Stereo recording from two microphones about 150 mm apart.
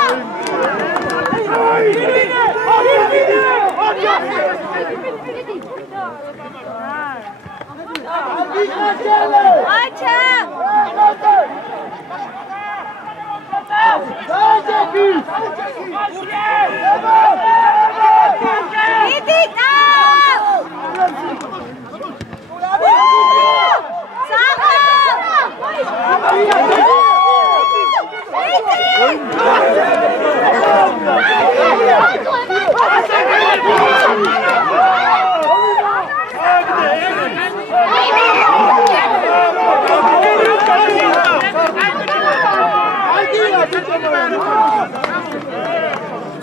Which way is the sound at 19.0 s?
15° left (ahead or behind).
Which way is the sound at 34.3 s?
Centre (ahead or behind).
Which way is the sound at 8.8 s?
20° left (ahead or behind).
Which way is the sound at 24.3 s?
15° left (ahead or behind).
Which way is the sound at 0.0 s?
15° left (ahead or behind).